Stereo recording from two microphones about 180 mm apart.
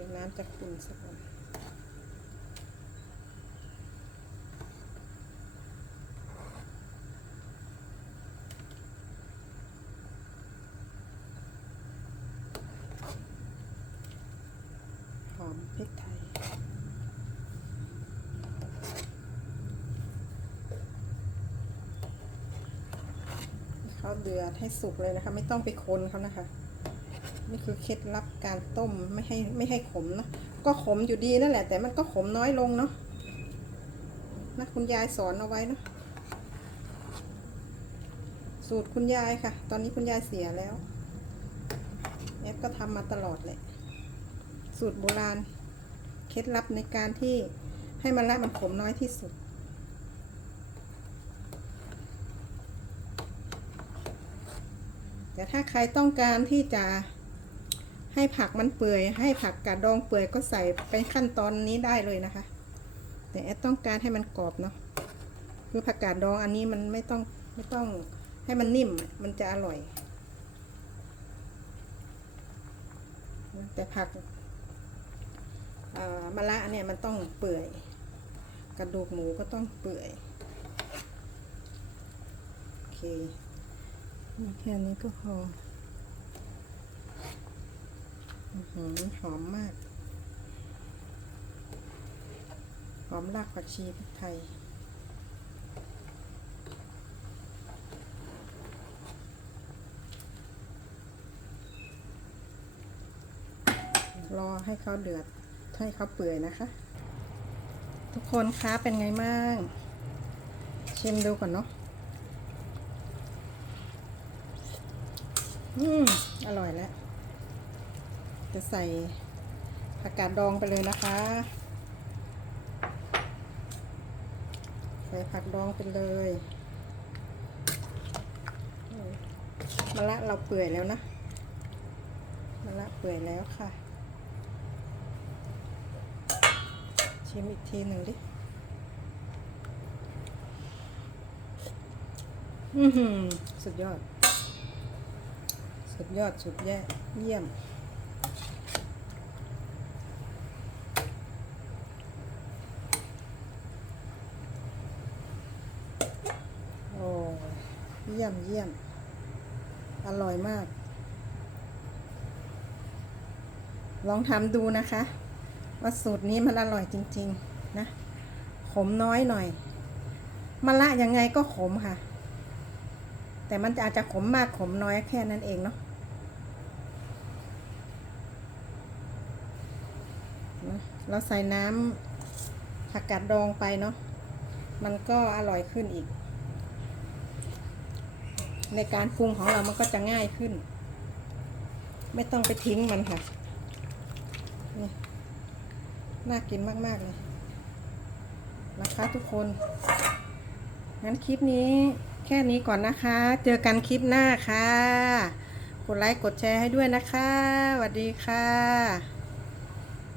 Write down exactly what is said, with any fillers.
น้ำจากปุ่นสักหน่อยหอมพริกไทยข้าวเดือดให้สุกเลยนะคะไม่ต้องไปคนเขานะคะนี่คือเคล็ดลับการต้มไม่ให้ไม่ให้ขมเนาะก็ขมอยู่ดีนั่นแหละแต่มันก็ขมน้อยลงเนาะนะคุณยายสอนเอาไว้เนาะสูตรคุณยายค่ะตอนนี้คุณยายเสียแล้วแอฟก็ทำมาตลอดเลยสูตรโบราณเคล็ดลับในการที่ให้มะระมันขมน้อยที่สุดแต่ถ้าใครต้องการที่จะให้ผักมันเปื่อยให้ผักกาดดองเปื่อยก็ใส่ไปขั้นตอนนี้ได้เลยนะคะแต่แอดต้องการให้มันกรอบเนาะคือผักกาดดองอันนี้มันไม่ต้องไม่ต้องให้มันนิ่มมันจะอร่อยแต่ผักมะระเนี่ยมันต้องเปื่อยกระดูกหมูก็ต้องเปื่อยโอเคแค่นี้ก็พอหอมมากหอมรากผักชีพริกไทยรอให้เขาเดือดให้เขาเปื่อยนะคะทุกคนคะเป็นไงบ้างชิมดูก่อนเนาะอืมอร่อยแล้วจะใส่ผักกาดดองไปเลยนะคะใส่ผักดองไปเลยมะระเราเปื่อยแล้วนะมะระเปื่อยแล้วค่ะชิมอีกทีหนึ่งดิอือหือสุดยอดสุดยอดสุดแย่เยี่ยมโอ้เยี่ยมเยี่ยมอร่อยมากลองทำดูนะคะว่าสูตรนี้มันอร่อยจริงๆนะขมน้อยหน่อยมะระยังไงก็ขมค่ะแต่มันอาจจะขมมากขมน้อยแค่นั้นเองเนาะเราใส่น้ำผักกาดดองไปเนาะมันก็อร่อยขึ้นอีกในการปรุงของเรามันก็จะง่ายขึ้นไม่ต้องไปทิ้งมันค่ะนี่น่ากินมากๆเลยนะคะทุกคนงั้นคลิปนี้แค่นี้ก่อนนะคะเจอกันคลิปหน้าค่ะกดไลค์กดแชร์ให้ด้วยนะคะสวัสดีค่ะ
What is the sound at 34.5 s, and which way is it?
A woman's voice, 25° right (ahead or behind).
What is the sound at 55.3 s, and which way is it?
Speech, 35° right (ahead or behind).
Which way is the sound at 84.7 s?
40° right (ahead or behind).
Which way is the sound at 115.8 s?
30° right (ahead or behind).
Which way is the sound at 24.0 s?
25° right (ahead or behind).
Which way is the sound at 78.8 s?
35° right (ahead or behind).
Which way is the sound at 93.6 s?
30° right (ahead or behind).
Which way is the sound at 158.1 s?
20° right (ahead or behind).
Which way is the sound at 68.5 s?
35° right (ahead or behind).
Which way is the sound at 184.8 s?
35° right (ahead or behind).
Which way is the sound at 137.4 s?
35° right (ahead or behind).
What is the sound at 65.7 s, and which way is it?
Speech, 35° right (ahead or behind).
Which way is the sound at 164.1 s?
20° right (ahead or behind).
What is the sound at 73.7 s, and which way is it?
Speech, 35° right (ahead or behind).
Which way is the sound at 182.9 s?
20° right (ahead or behind).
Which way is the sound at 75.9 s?
35° right (ahead or behind).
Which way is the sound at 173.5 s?
15° right (ahead or behind).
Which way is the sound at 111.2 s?
20° right (ahead or behind).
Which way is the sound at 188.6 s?
30° right (ahead or behind).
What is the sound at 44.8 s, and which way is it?
Speech, 35° right (ahead or behind).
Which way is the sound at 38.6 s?
30° right (ahead or behind).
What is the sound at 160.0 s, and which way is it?
Speech, 20° right (ahead or behind).